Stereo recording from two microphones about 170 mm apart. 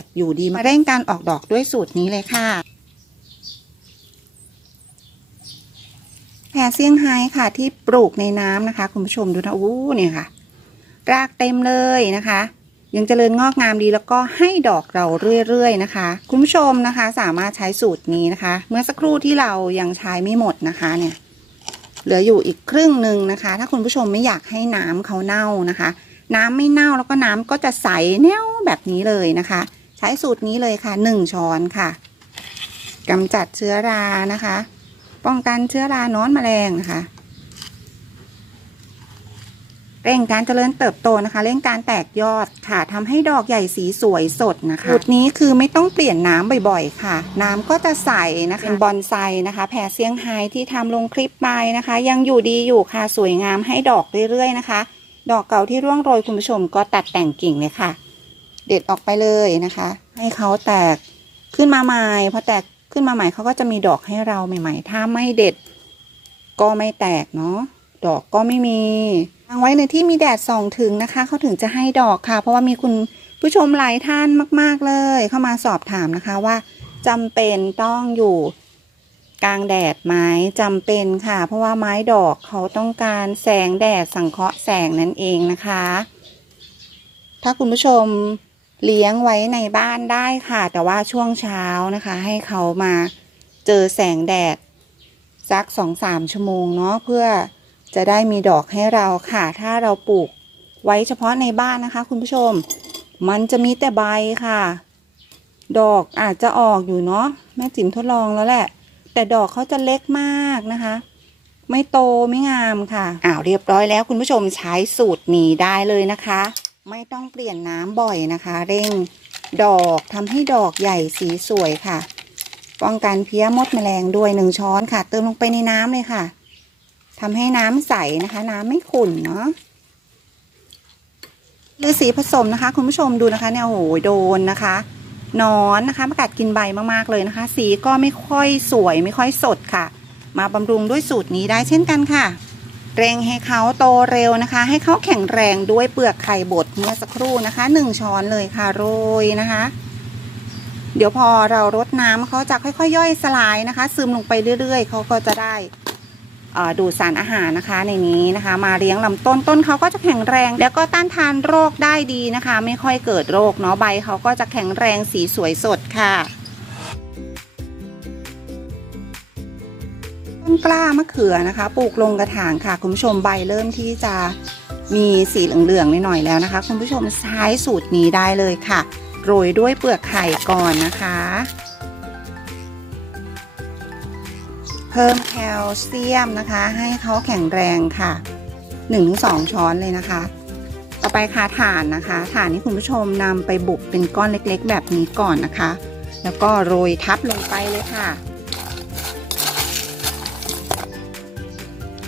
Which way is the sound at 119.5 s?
20° right (ahead or behind).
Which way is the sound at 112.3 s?
20° right (ahead or behind).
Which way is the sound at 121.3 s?
15° right (ahead or behind).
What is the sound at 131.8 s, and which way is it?
Speech, 15° right (ahead or behind).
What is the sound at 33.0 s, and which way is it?
Speech, 10° right (ahead or behind).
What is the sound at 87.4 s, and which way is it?
A woman's voice, 25° right (ahead or behind).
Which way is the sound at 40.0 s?
10° right (ahead or behind).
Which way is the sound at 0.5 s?
Centre (ahead or behind).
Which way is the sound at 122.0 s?
5° right (ahead or behind).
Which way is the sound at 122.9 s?
15° right (ahead or behind).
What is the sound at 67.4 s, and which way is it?
Speech, 15° right (ahead or behind).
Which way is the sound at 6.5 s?
15° right (ahead or behind).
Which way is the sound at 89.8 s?
10° right (ahead or behind).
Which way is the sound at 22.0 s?
20° right (ahead or behind).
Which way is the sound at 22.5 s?
20° right (ahead or behind).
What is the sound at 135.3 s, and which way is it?
Speech, 15° right (ahead or behind).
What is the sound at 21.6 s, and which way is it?
Typing, centre (ahead or behind).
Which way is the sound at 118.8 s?
Centre (ahead or behind).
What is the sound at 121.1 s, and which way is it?
Speech, centre (ahead or behind).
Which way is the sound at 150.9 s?
15° right (ahead or behind).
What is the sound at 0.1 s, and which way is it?
Speech, 20° right (ahead or behind).